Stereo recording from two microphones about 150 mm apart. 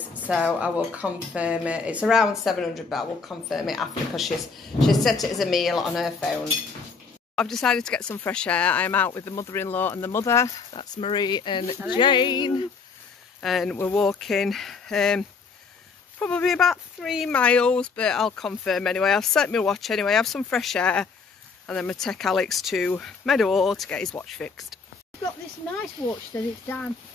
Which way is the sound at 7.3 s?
5° left (ahead or behind).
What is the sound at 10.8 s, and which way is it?
Speech, 35° left (ahead or behind).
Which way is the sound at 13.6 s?
10° left (ahead or behind).